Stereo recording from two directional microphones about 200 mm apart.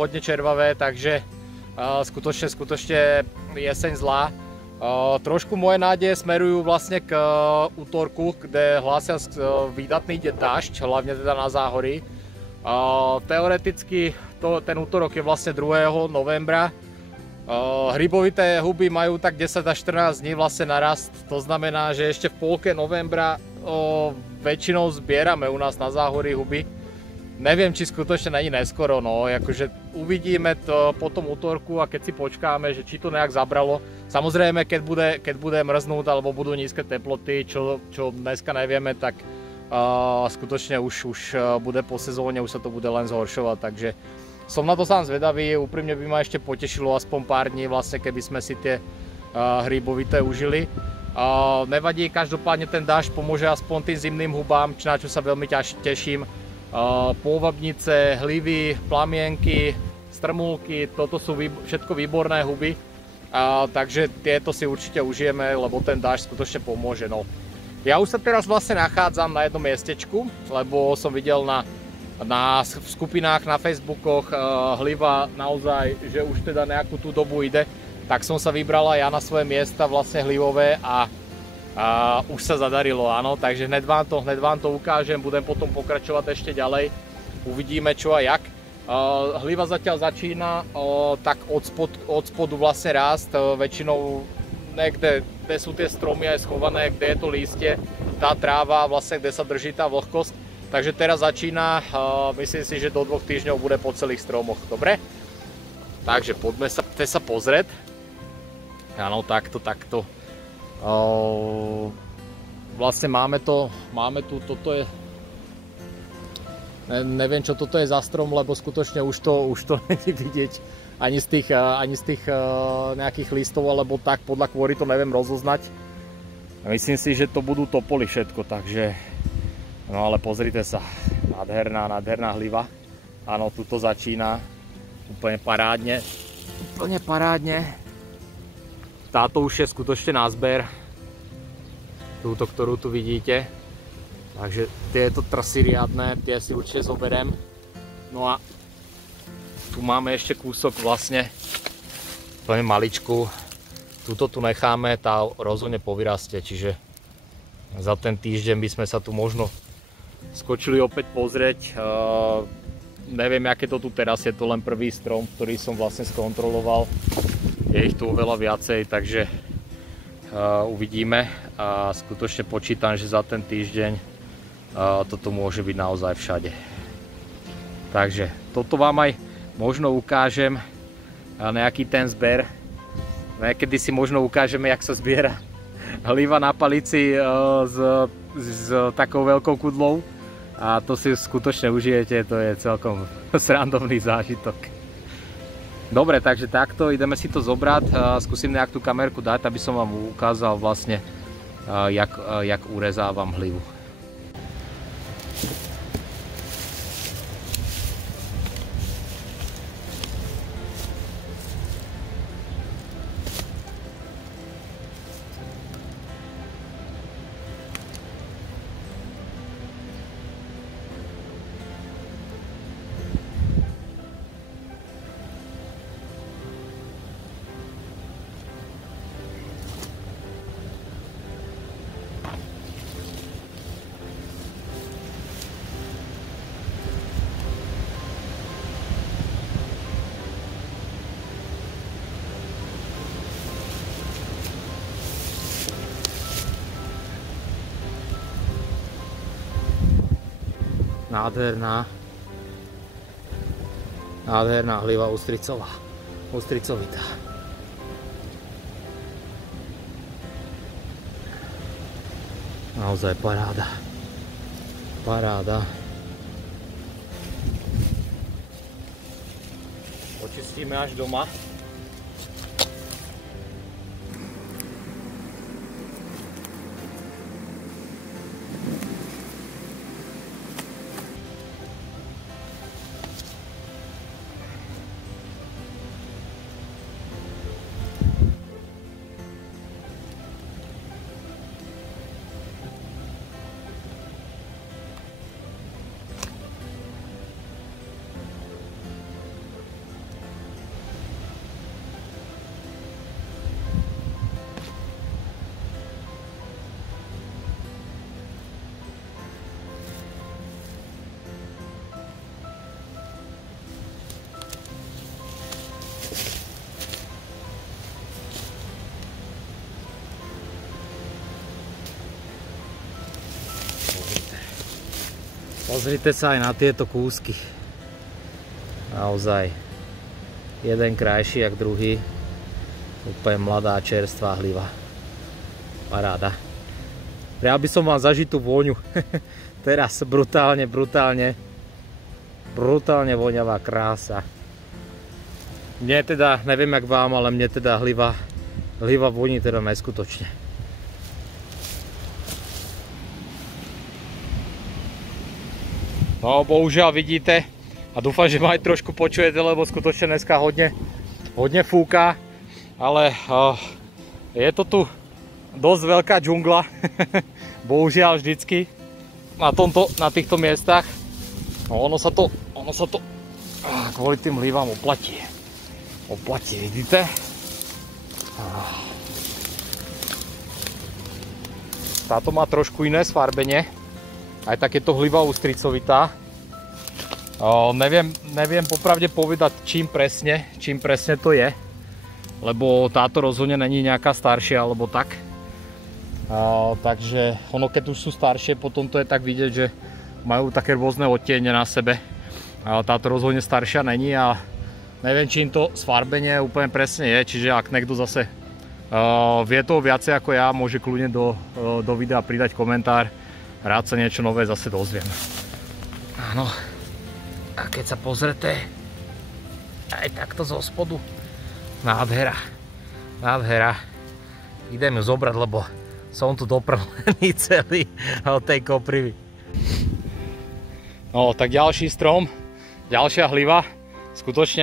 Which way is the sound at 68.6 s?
Centre (ahead or behind).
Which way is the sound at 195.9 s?
5° right (ahead or behind).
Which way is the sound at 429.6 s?
Centre (ahead or behind).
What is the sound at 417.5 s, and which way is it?
Speech, 5° left (ahead or behind).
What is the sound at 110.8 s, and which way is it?
Music, 15° left (ahead or behind).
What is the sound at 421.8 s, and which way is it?
Speech, 5° left (ahead or behind).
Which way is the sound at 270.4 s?
15° right (ahead or behind).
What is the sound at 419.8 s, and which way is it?
A man's voice, 5° left (ahead or behind).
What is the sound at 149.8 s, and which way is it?
Speech, 5° right (ahead or behind).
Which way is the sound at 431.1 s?
5° right (ahead or behind).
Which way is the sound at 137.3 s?
15° right (ahead or behind).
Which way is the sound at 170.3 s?
5° right (ahead or behind).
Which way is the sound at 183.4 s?
5° right (ahead or behind).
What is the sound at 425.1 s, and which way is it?
A man's voice, 15° left (ahead or behind).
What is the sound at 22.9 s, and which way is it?
Speech, centre (ahead or behind).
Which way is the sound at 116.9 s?
20° right (ahead or behind).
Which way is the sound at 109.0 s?
5° right (ahead or behind).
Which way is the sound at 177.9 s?
5° right (ahead or behind).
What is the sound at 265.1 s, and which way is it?
Speech, 20° right (ahead or behind).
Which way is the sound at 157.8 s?
Centre (ahead or behind).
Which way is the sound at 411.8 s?
10° right (ahead or behind).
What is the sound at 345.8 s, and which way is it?
Speech, 5° right (ahead or behind).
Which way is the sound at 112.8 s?
10° right (ahead or behind).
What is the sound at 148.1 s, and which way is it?
Speech, 10° right (ahead or behind).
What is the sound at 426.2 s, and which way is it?
Speech, 5° left (ahead or behind).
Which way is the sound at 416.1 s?
Centre (ahead or behind).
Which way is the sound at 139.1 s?
10° right (ahead or behind).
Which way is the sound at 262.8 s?
15° right (ahead or behind).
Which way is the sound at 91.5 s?
Centre (ahead or behind).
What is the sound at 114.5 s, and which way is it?
Speech, 30° right (ahead or behind).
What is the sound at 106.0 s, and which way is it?
Speech, centre (ahead or behind).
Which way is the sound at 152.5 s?
5° right (ahead or behind).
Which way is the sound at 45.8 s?
5° left (ahead or behind).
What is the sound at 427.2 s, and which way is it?
A man's voice, 20° left (ahead or behind).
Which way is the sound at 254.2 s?
20° right (ahead or behind).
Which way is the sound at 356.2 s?
Centre (ahead or behind).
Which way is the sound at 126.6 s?
10° right (ahead or behind).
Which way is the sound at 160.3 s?
5° right (ahead or behind).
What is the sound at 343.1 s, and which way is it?
Speech, 15° right (ahead or behind).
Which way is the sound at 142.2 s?
5° right (ahead or behind).